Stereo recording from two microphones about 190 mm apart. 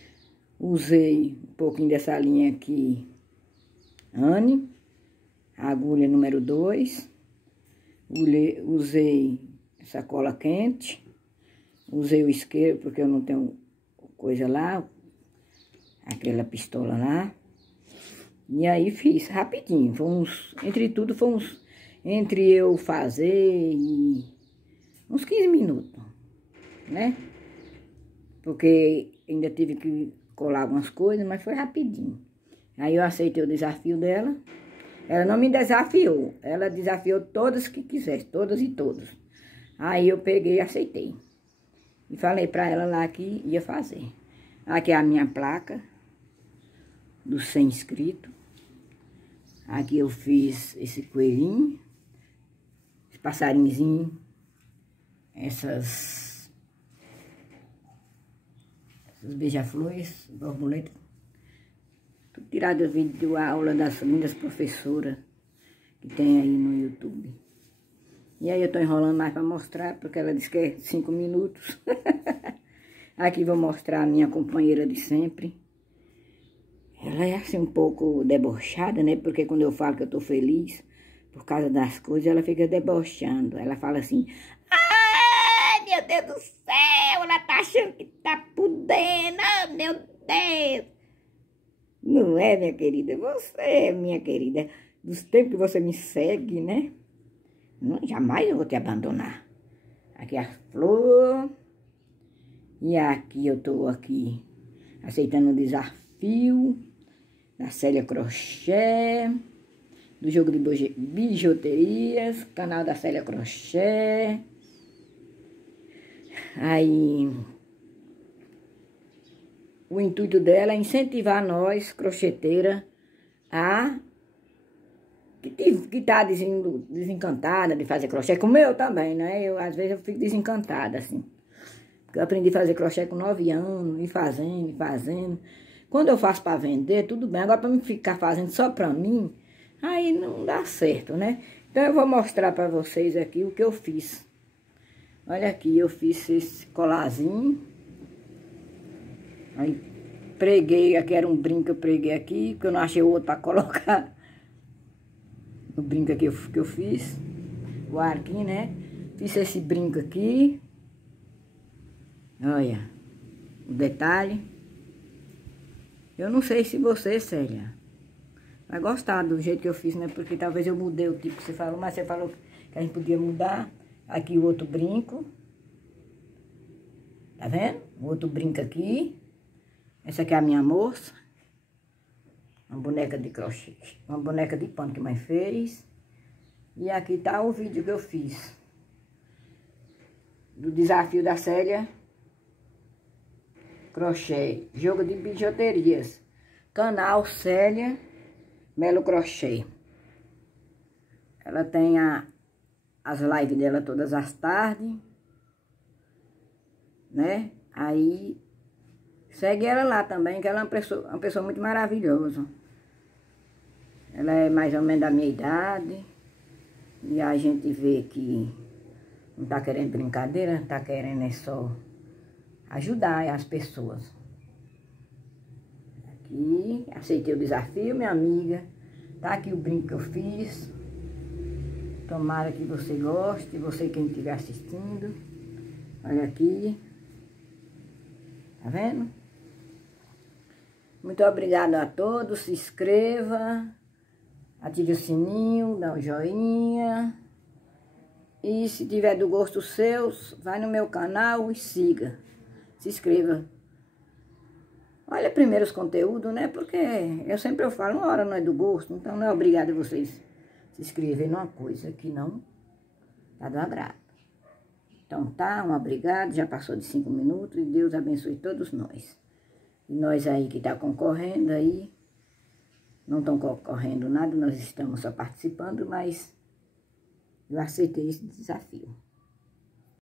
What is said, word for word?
Usei um pouquinho dessa linha aqui, Anne, agulha número dois. Usei essa cola quente. Usei o isqueiro, porque eu não tenho coisa lá, aquela pistola lá. E aí fiz rapidinho. Foi uns, entre tudo, foi uns, entre eu fazer e uns quinze minutos, né? Porque ainda tive que colar algumas coisas, mas foi rapidinho. Aí eu aceitei o desafio dela. Ela não me desafiou, ela desafiou todas que quisesse, todas e todos. Aí eu peguei e aceitei. E falei pra ela lá que ia fazer. Aqui é a minha placa dos cem inscritos. Aqui eu fiz esse coelhinho, esse passarinhozinho, essas... Os beija-flores, borboletas, tudo tirado do vídeo, a aula das lindas professoras que tem aí no YouTube. E aí eu tô enrolando mais pra mostrar, porque ela disse que é cinco minutos. Aqui vou mostrar a minha companheira de sempre. Ela é assim um pouco debochada, né? Porque quando eu falo que eu tô feliz por causa das coisas, ela fica debochando. Ela fala assim... Meu Deus do céu, ela tá achando que tá podendo, oh, meu Deus. Não é, minha querida? Você, minha querida, dos tempos que você me segue, né? Não, jamais eu vou te abandonar. Aqui a flor. E aqui eu tô aqui aceitando o desafio da Célia Crochê, do jogo de bijuterias, canal da Célia Crochê. Aí, o intuito dela é incentivar nós, crocheteira, a que, que tá desencantada de fazer crochê, como eu também, né? Eu, às vezes, eu fico desencantada, assim. Porque eu aprendi a fazer crochê com nove anos, e fazendo, e fazendo. Quando eu faço para vender, tudo bem. Agora, para mim ficar fazendo só para mim, aí não dá certo, né? Então, eu vou mostrar para vocês aqui o que eu fiz. Olha aqui, eu fiz esse colarzinho. Aí, preguei, aqui era um brinco que eu preguei aqui, que eu não achei outro para colocar. O brinco aqui que eu fiz. O arquinho, né? Fiz esse brinco aqui. Olha, o detalhe. Eu não sei se você, Célia, vai gostar do jeito que eu fiz, né? Porque talvez eu mudei o tipo que você falou, mas você falou que a gente podia mudar. Aqui o outro brinco. Tá vendo? O outro brinco aqui. Essa aqui é a minha moça. Uma boneca de crochê. Uma boneca de pano que a mãe fez. E aqui tá o vídeo que eu fiz. Do desafio da Célia Crochê. Jogo de bijuterias. Canal Célia Melo Crochê. Ela tem a... as lives dela todas as tardes, né? Aí, segue ela lá também, que ela é uma pessoa, uma pessoa muito maravilhosa. Ela é mais ou menos da minha idade. E a gente vê que não tá querendo brincadeira, tá querendo é só ajudar as pessoas. Aqui, aceitei o desafio, minha amiga. Tá aqui o brinco que eu fiz. Tomara que você goste, você quem estiver assistindo. Olha aqui. Tá vendo? Muito obrigada a todos. Se inscreva. Ative o sininho, dá um joinha. E se tiver do gosto seu, vai no meu canal e siga. Se inscreva. Olha primeiro os conteúdos, né? Porque eu sempre eu falo, uma hora não é do gosto, então não é obrigado a vocês se inscrever numa coisa que não tá do agrado. Então tá, um obrigado, já passou de cinco minutos e Deus abençoe todos nós. E nós aí que tá concorrendo aí, não estão concorrendo nada, nós estamos só participando, mas eu aceitei esse desafio.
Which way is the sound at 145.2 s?
5° right (ahead or behind).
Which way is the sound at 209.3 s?
Centre (ahead or behind).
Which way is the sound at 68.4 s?
10° right (ahead or behind).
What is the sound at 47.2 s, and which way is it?
Speech, 5° right (ahead or behind).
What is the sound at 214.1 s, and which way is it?
Speech, 5° right (ahead or behind).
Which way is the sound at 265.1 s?
Centre (ahead or behind).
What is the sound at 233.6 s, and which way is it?
Speech, centre (ahead or behind).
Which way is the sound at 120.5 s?
5° right (ahead or behind).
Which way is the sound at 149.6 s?
5° right (ahead or behind).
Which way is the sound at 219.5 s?
5° right (ahead or behind).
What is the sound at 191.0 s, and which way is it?
A woman's voice, 10° left (ahead or behind).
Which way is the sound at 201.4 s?
5° right (ahead or behind).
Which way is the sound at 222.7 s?
5° right (ahead or behind).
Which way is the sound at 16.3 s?
5° right (ahead or behind).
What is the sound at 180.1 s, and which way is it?
Speech, centre (ahead or behind).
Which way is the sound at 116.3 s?
10° right (ahead or behind).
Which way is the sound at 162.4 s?
5° right (ahead or behind).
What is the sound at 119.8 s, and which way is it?
A woman's voice, 15° right (ahead or behind).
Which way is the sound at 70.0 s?
15° right (ahead or behind).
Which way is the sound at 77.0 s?
10° right (ahead or behind).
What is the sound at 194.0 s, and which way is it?
A woman's voice, 10° left (ahead or behind).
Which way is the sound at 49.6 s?
5° right (ahead or behind).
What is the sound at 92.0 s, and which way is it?
Speech, 10° right (ahead or behind).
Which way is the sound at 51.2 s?
15° right (ahead or behind).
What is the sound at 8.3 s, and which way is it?
Speech, 5° right (ahead or behind).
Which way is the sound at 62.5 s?
5° right (ahead or behind).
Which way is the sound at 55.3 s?
10° right (ahead or behind).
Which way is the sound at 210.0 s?
Centre (ahead or behind).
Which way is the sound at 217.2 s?
Centre (ahead or behind).